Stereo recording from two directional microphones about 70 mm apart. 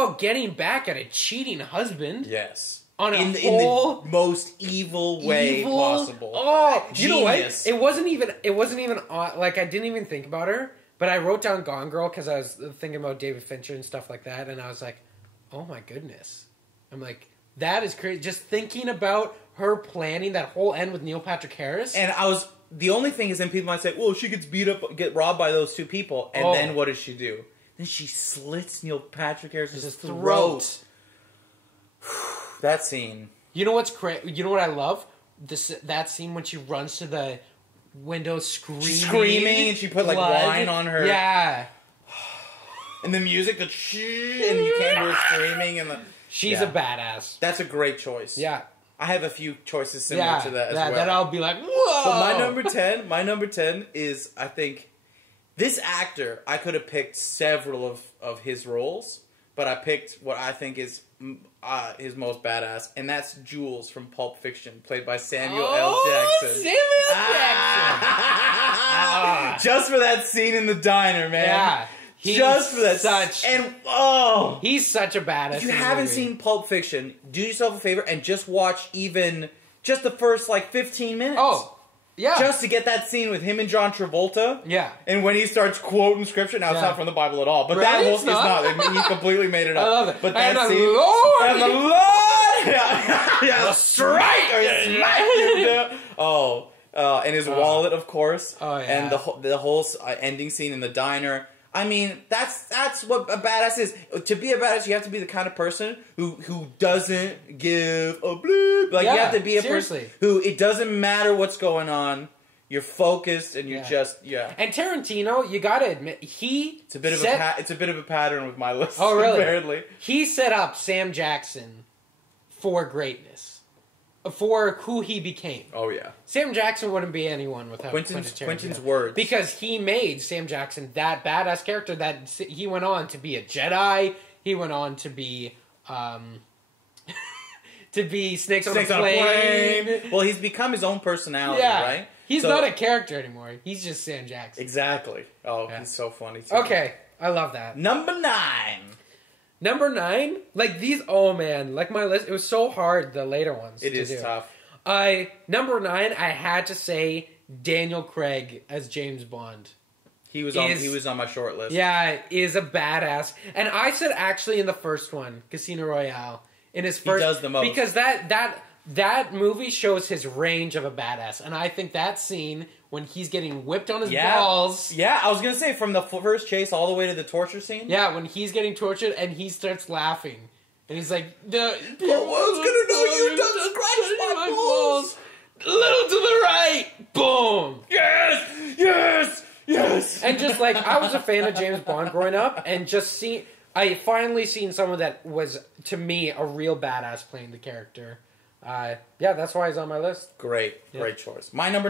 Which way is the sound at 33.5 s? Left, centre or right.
Centre.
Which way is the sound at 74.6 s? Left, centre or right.
Centre.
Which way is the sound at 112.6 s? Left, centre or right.
Left.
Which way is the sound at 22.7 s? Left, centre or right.
Left.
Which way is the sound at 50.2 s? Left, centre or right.
Centre.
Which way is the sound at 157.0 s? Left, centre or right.
Centre.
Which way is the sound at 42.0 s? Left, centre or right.
Left.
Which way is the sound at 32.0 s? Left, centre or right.
Left.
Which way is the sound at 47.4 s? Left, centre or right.
Left.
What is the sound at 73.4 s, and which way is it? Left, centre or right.
Speech, left.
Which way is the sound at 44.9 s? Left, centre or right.
Right.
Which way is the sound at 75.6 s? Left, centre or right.
Left.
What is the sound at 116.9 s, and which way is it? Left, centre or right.
Speech, left.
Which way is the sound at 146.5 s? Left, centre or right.
Right.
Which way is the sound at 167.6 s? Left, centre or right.
Right.